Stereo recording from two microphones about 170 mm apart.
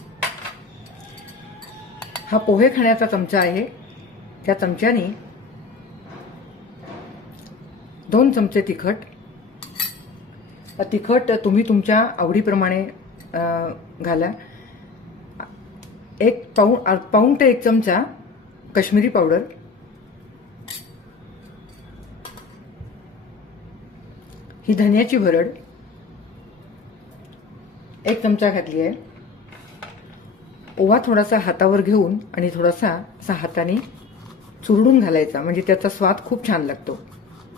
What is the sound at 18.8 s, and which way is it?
A woman's voice, 55° left (ahead or behind).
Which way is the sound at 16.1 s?
55° left (ahead or behind).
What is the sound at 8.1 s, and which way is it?
Speech, 55° left (ahead or behind).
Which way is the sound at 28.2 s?
45° left (ahead or behind).